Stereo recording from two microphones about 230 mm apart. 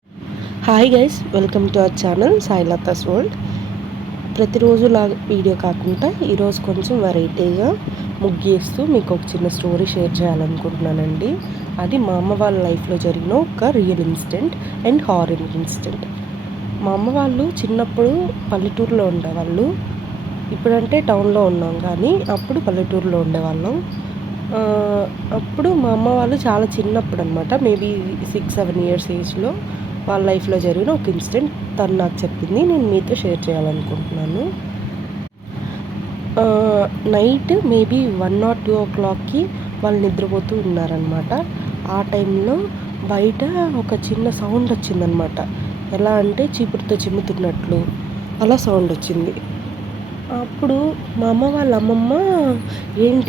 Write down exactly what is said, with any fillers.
Hi guys, welcome to our channel సాయిలతాస్ world. ప్రతిరోజు లాగా video కాకుండా ఈరోజు కొంచెం వెరైటీగా ముగ్గేస్తూ మీకు ఒక చిన్న స్టోరీ షేర్ చేయాలనుకుంటున్నానండి. అది మా అమ్మ వాళ్ళ లైఫ్లో జరిగిన ఒక real incident and horror incident. మా అమ్మ వాళ్ళు చిన్నప్పుడు పల్లెటూరులో ఉండేవాళ్ళు. ఇప్పుడంటే టౌన్లో ఉన్నాం, కానీ అప్పుడు పల్లెటూరులో ఉండేవాళ్ళం. అప్పుడు మా అమ్మ వాళ్ళు చాలా చిన్నప్పుడు అనమాట, మేబీ సిక్స్ సెవెన్ ఇయర్స్ ఏజ్లో వాళ్ళ లైఫ్లో జరిగిన ఒక ఇన్సిడెంట్ తను నాకు చెప్పింది, నేను మీతో షేర్ చేయాలనుకుంటున్నాను. Night maybe one or two ఓ క్లాక్కి వాళ్ళు నిద్రపోతూ ఉన్నారనమాట. ఆ టైంలో బయట ఒక చిన్న సౌండ్ వచ్చిందనమాట. ఎలా అంటే చీపురుతో చిమ్ముతున్నట్లు అలా సౌండ్ వచ్చింది. అప్పుడు మా అమ్మ వాళ్ళ అమ్మమ్మ ఏంటి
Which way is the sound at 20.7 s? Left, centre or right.
Centre.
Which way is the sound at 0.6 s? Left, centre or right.
Right.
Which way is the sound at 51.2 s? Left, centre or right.
Centre.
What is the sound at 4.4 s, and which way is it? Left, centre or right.
Speech, centre.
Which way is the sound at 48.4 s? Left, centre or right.
Centre.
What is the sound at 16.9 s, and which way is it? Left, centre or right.
Speech, centre.